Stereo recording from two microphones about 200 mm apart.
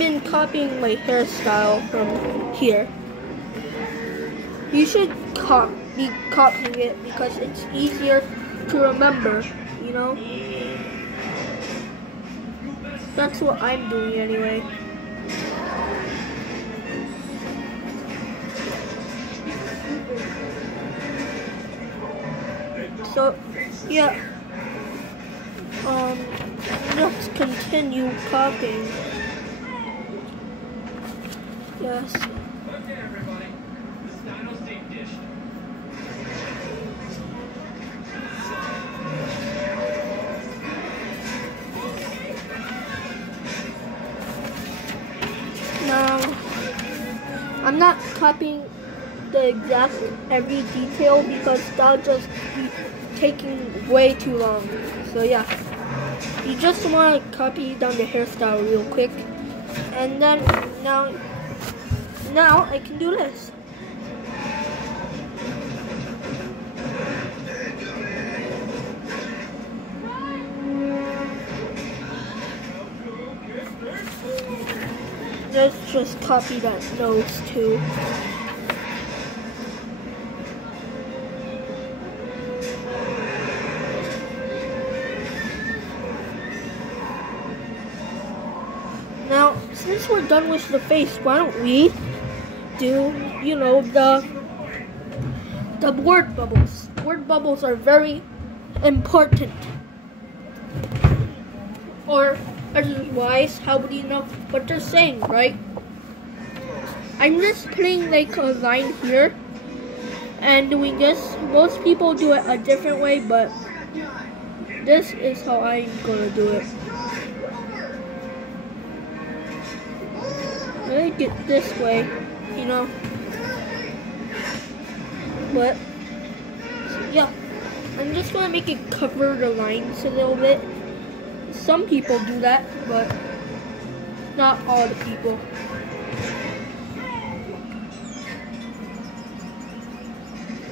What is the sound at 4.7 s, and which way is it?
A child's voice, 40° right (ahead or behind).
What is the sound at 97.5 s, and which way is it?
A woman's voice, 30° right (ahead or behind).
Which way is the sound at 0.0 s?
25° right (ahead or behind).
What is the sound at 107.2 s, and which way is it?
A woman's voice, 50° right (ahead or behind).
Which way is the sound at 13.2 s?
45° right (ahead or behind).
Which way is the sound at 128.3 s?
35° right (ahead or behind).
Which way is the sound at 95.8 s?
45° right (ahead or behind).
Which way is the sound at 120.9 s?
50° right (ahead or behind).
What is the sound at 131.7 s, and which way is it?
A woman's voice, 50° right (ahead or behind).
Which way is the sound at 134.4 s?
50° right (ahead or behind).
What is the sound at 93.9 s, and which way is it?
Speech, 30° right (ahead or behind).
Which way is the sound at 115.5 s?
55° right (ahead or behind).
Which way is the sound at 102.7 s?
40° right (ahead or behind).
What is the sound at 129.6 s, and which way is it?
A woman's voice, 50° right (ahead or behind).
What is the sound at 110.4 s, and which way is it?
A woman's voice, 50° right (ahead or behind).